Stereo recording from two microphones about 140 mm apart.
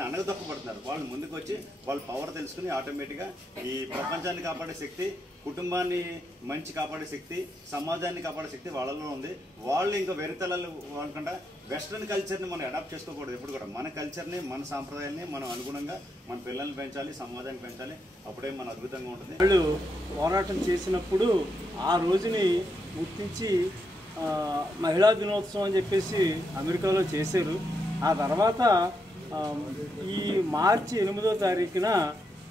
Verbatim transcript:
అనగదొక్కబడుతున్నారు. వాళ్ళు ముందుకు వచ్చి వాళ్ళ పవర్ తెలుసుకుని ఆటోమేటిక్గా ఈ ప్రపంచాన్ని కాపాడే శక్తి, కుటుంబాన్ని మంచి కాపాడే శక్తి, సమాజాన్ని కాపాడే శక్తి వాళ్ళలో ఉంది. వాళ్ళు ఇంకా వెరితలలు అనుకుంటా వెస్ట్రన్ కల్చర్ని మనం అడాప్ట్ చేసుకోకూడదు. ఎప్పుడు కూడా మన కల్చర్ని, మన సాంప్రదాయాన్ని మనం అనుగుణంగా మన పిల్లల్ని పెంచాలి, సమాజాన్ని పెంచాలి. అప్పుడే మన అద్భుతంగా ఉంటుంది. వాళ్ళు పోరాటం చేసినప్పుడు ఆ రోజుని గుర్తించి మహిళా దినోత్సవం అని చెప్పేసి అమెరికాలో చేశారు. ఆ తర్వాత ఈ మార్చి ఎనిమిదో తారీఖున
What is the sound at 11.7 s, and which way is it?
A man's voice, 25° right (ahead or behind).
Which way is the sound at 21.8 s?
30° right (ahead or behind).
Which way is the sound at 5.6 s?
20° right (ahead or behind).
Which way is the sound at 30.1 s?
30° right (ahead or behind).